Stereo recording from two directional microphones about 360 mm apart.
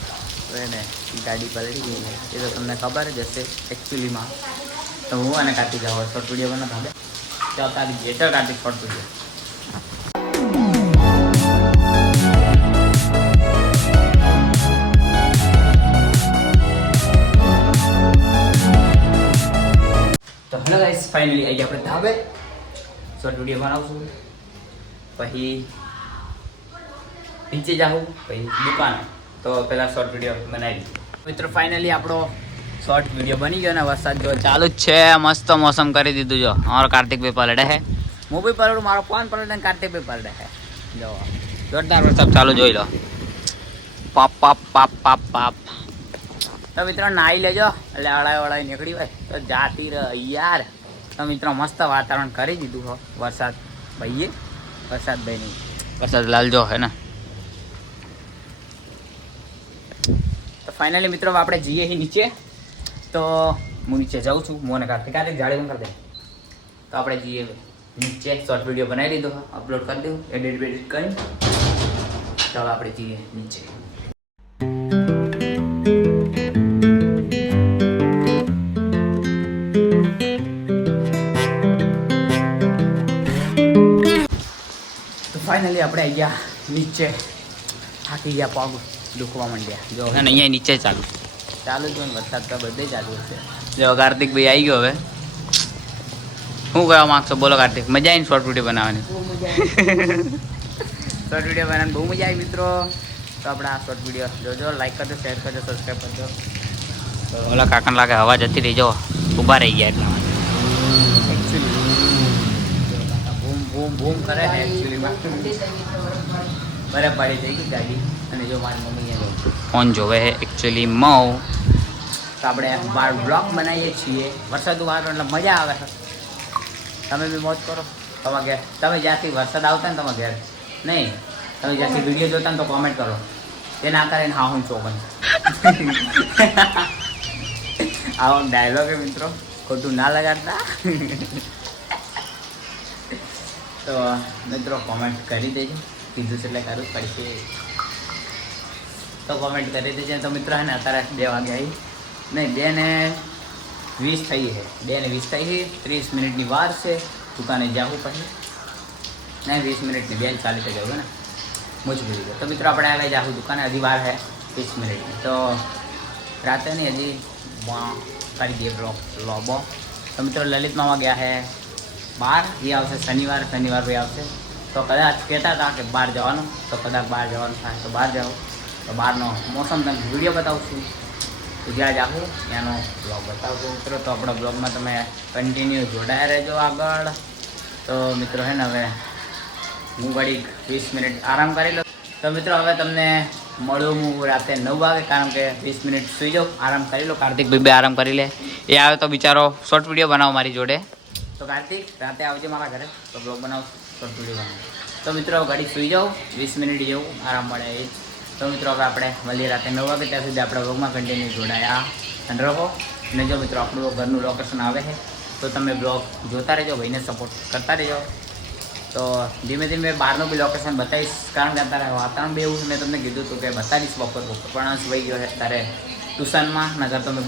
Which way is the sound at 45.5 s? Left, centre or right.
Centre.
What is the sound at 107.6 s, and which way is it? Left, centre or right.
A man's voice, centre.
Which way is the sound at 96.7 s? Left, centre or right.
Centre.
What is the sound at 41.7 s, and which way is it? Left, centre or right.
Speech, centre.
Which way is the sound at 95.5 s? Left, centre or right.
Centre.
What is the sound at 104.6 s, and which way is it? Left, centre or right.
A man's voice, centre.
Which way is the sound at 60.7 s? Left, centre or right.
Centre.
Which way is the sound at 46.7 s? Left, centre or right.
Centre.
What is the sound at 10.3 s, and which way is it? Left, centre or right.
Music, centre.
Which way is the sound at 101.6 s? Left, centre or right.
Centre.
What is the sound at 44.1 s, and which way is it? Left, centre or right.
Speech, centre.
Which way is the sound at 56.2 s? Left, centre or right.
Centre.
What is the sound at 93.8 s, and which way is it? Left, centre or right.
A man's voice, centre.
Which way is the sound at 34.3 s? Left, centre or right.
Centre.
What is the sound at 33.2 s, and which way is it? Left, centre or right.
Speech, centre.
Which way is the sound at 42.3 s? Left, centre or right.
Centre.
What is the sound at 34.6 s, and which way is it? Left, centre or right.
Speech, centre.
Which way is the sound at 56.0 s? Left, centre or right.
Right.